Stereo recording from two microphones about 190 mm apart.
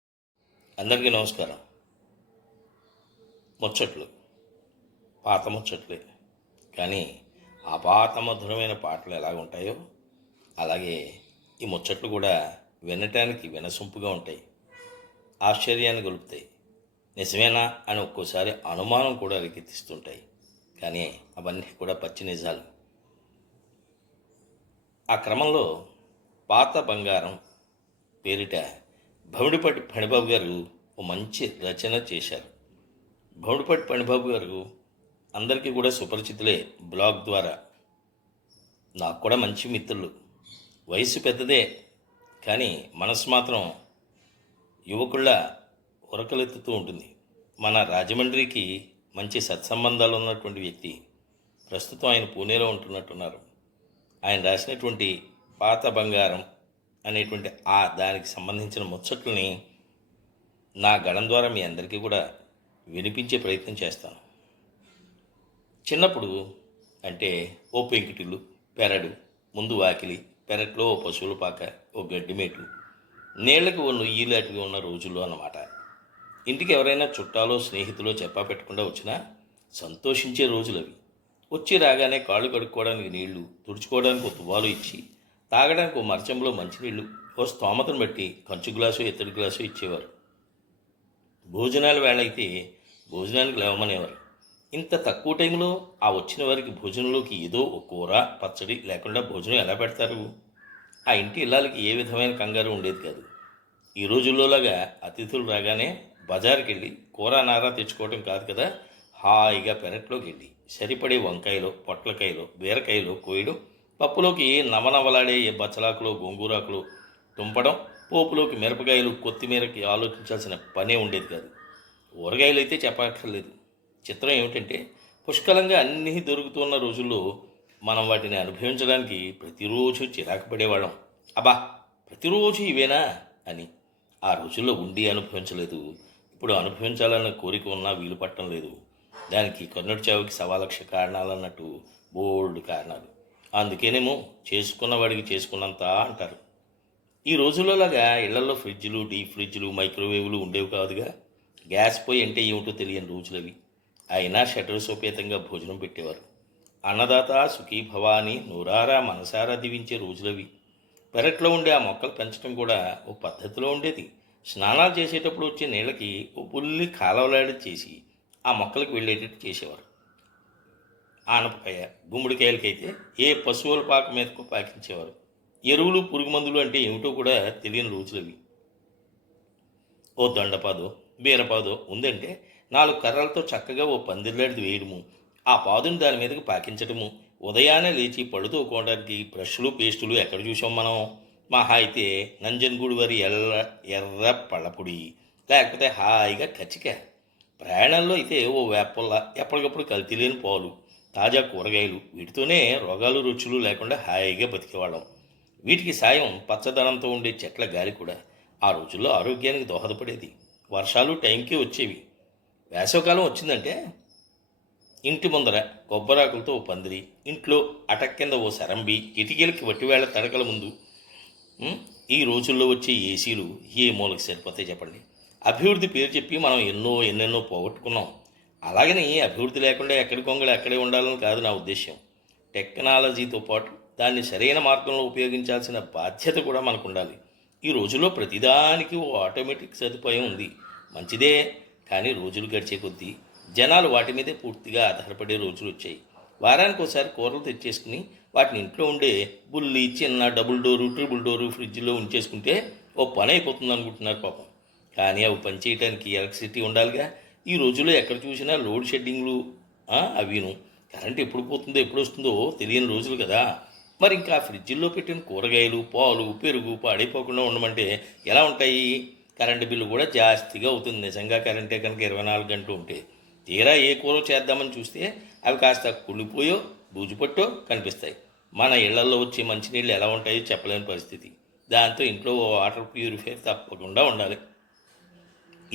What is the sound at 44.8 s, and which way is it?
Speech, 45° left (ahead or behind).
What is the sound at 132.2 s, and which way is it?
A man's voice, 45° left (ahead or behind).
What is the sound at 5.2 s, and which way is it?
Speech, 45° left (ahead or behind).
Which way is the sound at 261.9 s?
45° left (ahead or behind).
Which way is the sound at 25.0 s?
45° left (ahead or behind).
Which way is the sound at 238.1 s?
50° left (ahead or behind).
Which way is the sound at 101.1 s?
45° left (ahead or behind).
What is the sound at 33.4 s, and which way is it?
Speech, 40° left (ahead or behind).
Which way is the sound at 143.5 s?
45° left (ahead or behind).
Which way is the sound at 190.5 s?
45° left (ahead or behind).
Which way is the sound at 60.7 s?
45° left (ahead or behind).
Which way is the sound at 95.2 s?
45° left (ahead or behind).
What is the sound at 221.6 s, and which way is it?
A man's voice, 45° left (ahead or behind).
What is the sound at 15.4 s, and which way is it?
Speech, 45° left (ahead or behind).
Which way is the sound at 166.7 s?
45° left (ahead or behind).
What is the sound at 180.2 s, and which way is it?
Speech, 45° left (ahead or behind).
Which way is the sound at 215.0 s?
45° left (ahead or behind).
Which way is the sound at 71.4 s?
45° left (ahead or behind).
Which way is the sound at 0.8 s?
45° left (ahead or behind).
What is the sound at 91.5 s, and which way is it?
Speech, 45° left (ahead or behind).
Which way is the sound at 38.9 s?
45° left (ahead or behind).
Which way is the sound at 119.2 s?
45° left (ahead or behind).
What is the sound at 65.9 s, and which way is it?
A man's voice, 45° left (ahead or behind).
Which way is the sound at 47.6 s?
45° left (ahead or behind).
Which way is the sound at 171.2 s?
50° left (ahead or behind).